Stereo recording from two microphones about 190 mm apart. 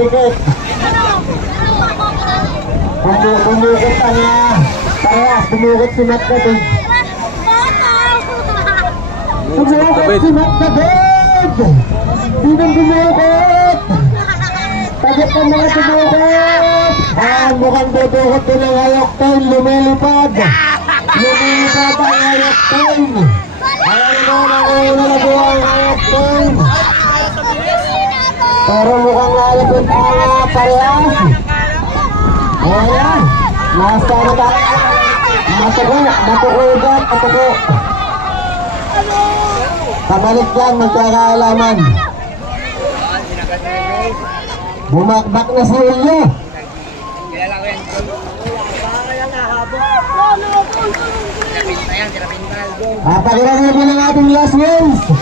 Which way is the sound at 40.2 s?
65° right (ahead or behind).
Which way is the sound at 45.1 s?
60° right (ahead or behind).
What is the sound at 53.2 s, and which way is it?
A man's voice, 55° right (ahead or behind).